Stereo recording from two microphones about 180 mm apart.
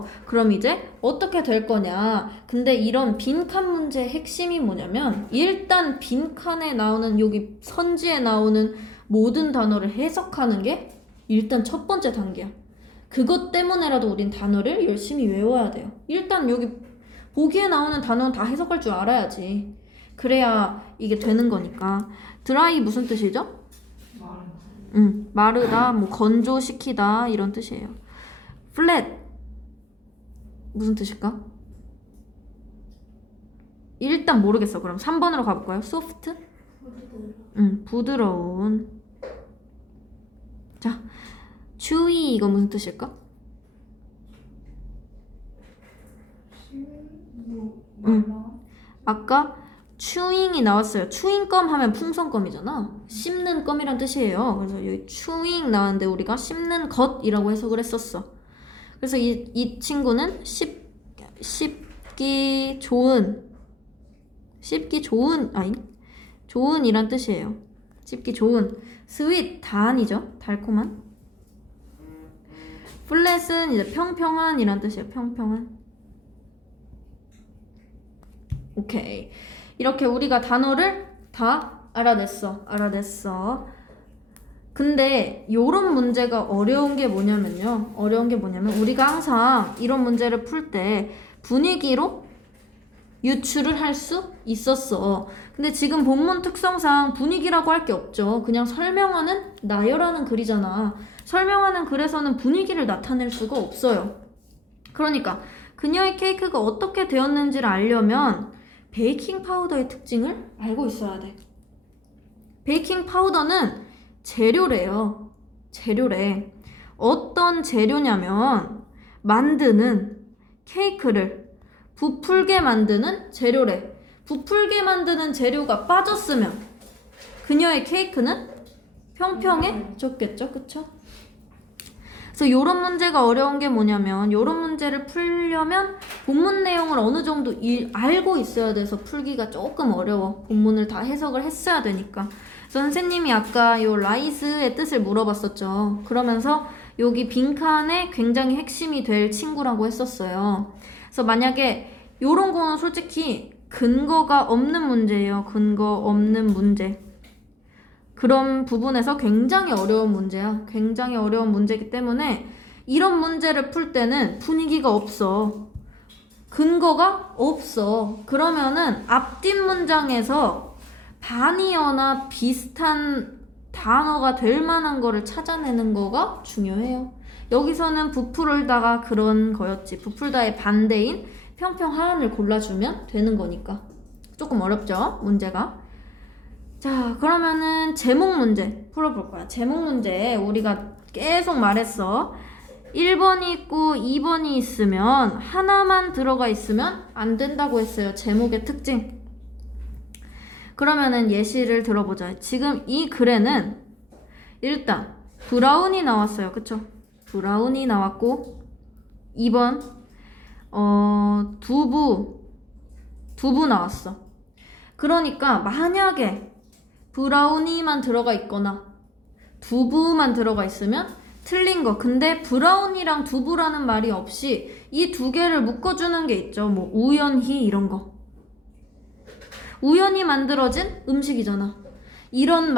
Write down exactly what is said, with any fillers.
그럼 이제 어떻게 될 거냐. 근데 이런 빈칸 문제의 핵심이 뭐냐면 일단 빈칸에 나오는 여기 선지에 나오는 모든 단어를 해석하는 게 일단 첫 번째 단계야. 그것 때문에라도 우린 단어를 열심히 외워야 돼요. 일단 여기 보기에 나오는 단어는 다 해석할 줄 알아야지. 그래야 이게 되는 거니까. 드라이 무슨 뜻이죠? 음, 마르다, 뭐 건조시키다 이런 뜻이에요. 플랫 무슨 뜻일까? 일단 모르겠어. 그럼 삼 번으로 가볼까요? 소프트? 음, 부드러운. 자, chewy 이거 무슨 뜻일까? 음, 아까 chewing이 나왔어요. chewing껌 하면 풍선껌이잖아. 씹는 껌이란 뜻이에요. 그래서 여기 chewing 나왔는데 우리가 씹는 것이라고 해석을 했었어. 그래서 이, 이 친구는 씹, 씹기 좋은, 씹기 좋은, 아니, 좋은 이란 뜻이에요. 씹기 좋은. sweet, 단이죠. 달콤한. flat은 이제 평평한 이란 뜻이에요. 평평한. 오케이. 이렇게 우리가 단어를 다 알아냈어. 알아냈어. 근데 이런 문제가 어려운 게 뭐냐면요. 어려운 게 뭐냐면 우리가 항상 이런 문제를 풀 때 분위기로 유추를 할 수 있었어. 근데 지금 본문 특성상 분위기라고 할 게 없죠. 그냥 설명하는 나열하는 글이잖아. 설명하는 글에서는 분위기를 나타낼 수가 없어요. 그러니까 그녀의 케이크가 어떻게 되었는지를 알려면 베이킹 파우더의 특징을 알고 있어야 돼. 베이킹 파우더는 재료래요. 재료래. 어떤 재료냐면 만드는 케이크를 부풀게 만드는 재료래. 부풀게 만드는 재료가 빠졌으면 그녀의 케이크는 평평해졌겠죠? 그쵸? 그래서 이런 문제가 어려운 게 뭐냐면 이런 문제를 풀려면 본문 내용을 어느 정도 일, 알고 있어야 돼서 풀기가 조금 어려워. 본문을 다 해석을 했어야 되니까. 선생님이 아까 이 라이스의 뜻을 물어봤었죠. 그러면서 여기 빈칸에 굉장히 핵심이 될 친구라고 했었어요. 그래서 만약에 이런 거는 솔직히 근거가 없는 문제예요. 근거 없는 문제. 그런 부분에서 굉장히 어려운 문제야. 굉장히 어려운 문제이기 때문에 이런 문제를 풀 때는 분위기가 없어. 근거가 없어. 그러면은 앞뒷 문장에서 반이어나 비슷한 단어가 될 만한 거를 찾아내는 거가 중요해요. 여기서는 부풀다가 그런 거였지. 부풀다의 반대인 평평한을 골라주면 되는 거니까. 조금 어렵죠? 문제가. 자, 그러면은 제목 문제 풀어볼 거야. 제목 문제 우리가 계속 말했어. 일 번이 있고 이 번이 있으면 하나만 들어가 있으면 안 된다고 했어요. 제목의 특징. 그러면은 예시를 들어보자. 지금 이 글에는 일단 브라운이 나왔어요. 그쵸? 브라운이 나왔고 이 번 어, 두부 두부 나왔어. 그러니까 만약에 브라우니만 들어가 있거나 두부만 들어가 있으면 틀린 거. 근데 브라운이랑 두부라는 말이 없이 이 두 개를 묶어주는 게 있죠. 뭐 우연히 이런 거. 우연히 만들어진 음식이잖아. 이런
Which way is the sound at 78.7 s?
25° left (ahead or behind).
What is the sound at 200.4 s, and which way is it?
A woman's voice, 15° left (ahead or behind).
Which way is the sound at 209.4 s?
10° left (ahead or behind).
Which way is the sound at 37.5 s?
10° left (ahead or behind).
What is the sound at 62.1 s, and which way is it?
A woman's voice, 20° left (ahead or behind).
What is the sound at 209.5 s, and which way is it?
A woman's voice, 10° left (ahead or behind).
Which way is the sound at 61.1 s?
20° left (ahead or behind).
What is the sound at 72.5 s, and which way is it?
A woman's voice, 20° left (ahead or behind).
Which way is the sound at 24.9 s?
20° left (ahead or behind).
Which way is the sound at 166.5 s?
15° left (ahead or behind).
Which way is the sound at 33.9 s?
15° left (ahead or behind).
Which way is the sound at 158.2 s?
10° left (ahead or behind).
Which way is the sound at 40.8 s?
15° left (ahead or behind).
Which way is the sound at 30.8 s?
20° left (ahead or behind).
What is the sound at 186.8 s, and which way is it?
A woman's voice, 15° left (ahead or behind).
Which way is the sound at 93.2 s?
15° left (ahead or behind).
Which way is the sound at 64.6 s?
20° left (ahead or behind).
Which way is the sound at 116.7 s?
15° left (ahead or behind).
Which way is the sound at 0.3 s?
15° left (ahead or behind).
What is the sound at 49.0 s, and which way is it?
A woman's voice, 20° left (ahead or behind).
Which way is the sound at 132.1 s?
15° left (ahead or behind).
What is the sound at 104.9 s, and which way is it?
A woman's voice, 10° left (ahead or behind).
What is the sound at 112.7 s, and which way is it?
A woman's voice, 15° left (ahead or behind).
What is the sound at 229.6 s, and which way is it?
A woman's voice, 10° left (ahead or behind).